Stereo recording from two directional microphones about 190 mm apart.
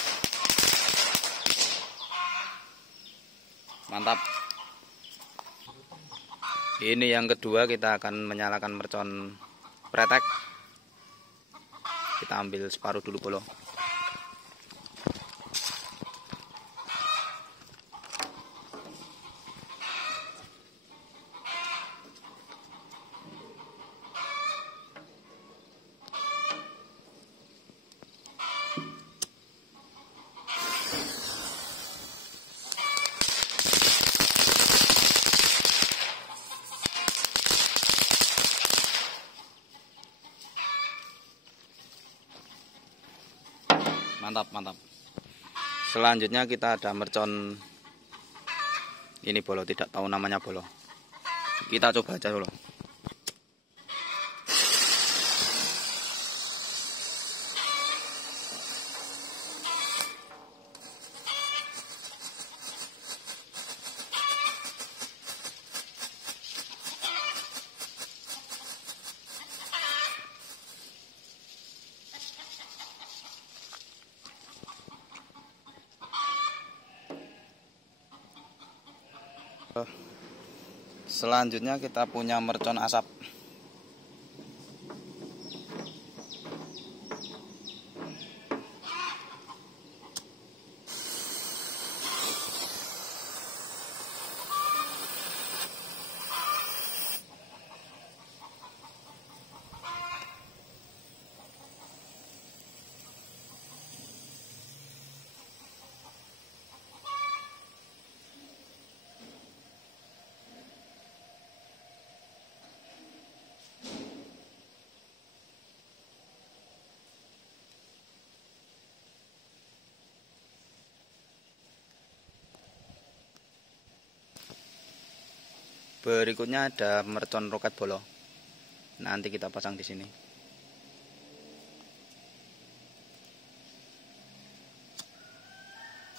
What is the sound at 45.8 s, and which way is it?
Speech, 10° right (ahead or behind).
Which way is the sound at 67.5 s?
20° right (ahead or behind).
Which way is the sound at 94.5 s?
Centre (ahead or behind).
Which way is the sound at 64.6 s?
20° right (ahead or behind).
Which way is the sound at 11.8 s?
15° right (ahead or behind).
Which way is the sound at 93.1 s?
25° right (ahead or behind).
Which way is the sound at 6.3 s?
25° right (ahead or behind).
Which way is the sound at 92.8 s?
15° right (ahead or behind).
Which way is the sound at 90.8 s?
20° right (ahead or behind).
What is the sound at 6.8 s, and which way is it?
Speech, 5° right (ahead or behind).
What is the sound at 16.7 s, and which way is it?
Fowl, 55° right (ahead or behind).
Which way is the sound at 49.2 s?
10° right (ahead or behind).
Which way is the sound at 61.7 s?
20° right (ahead or behind).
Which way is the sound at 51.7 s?
10° right (ahead or behind).